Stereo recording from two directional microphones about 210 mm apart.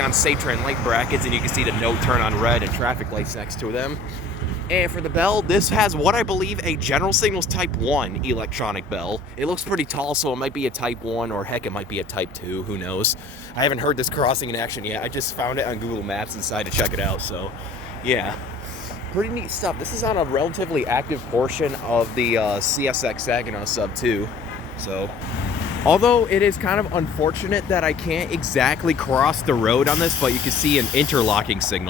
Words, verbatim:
on safe turn light brackets, and you can see the no turn on red and traffic lights next to them. And for the bell, this has what I believe a General Signals Type one electronic bell. It looks pretty tall, so it might be a Type one, or heck, it might be a Type two, who knows. I haven't heard this crossing in action yet. I just found it on Google Maps and decided to check it out, so yeah. Pretty neat stuff. This is on a relatively active portion of the uh, C S X Saginaw sub two, so... Although it is kind of unfortunate that I can't exactly cross the road on this, but you can see an interlocking signal.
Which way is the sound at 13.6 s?
25° left (ahead or behind).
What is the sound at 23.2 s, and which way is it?
Speech, 5° left (ahead or behind).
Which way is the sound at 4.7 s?
5° right (ahead or behind).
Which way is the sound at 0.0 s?
Centre (ahead or behind).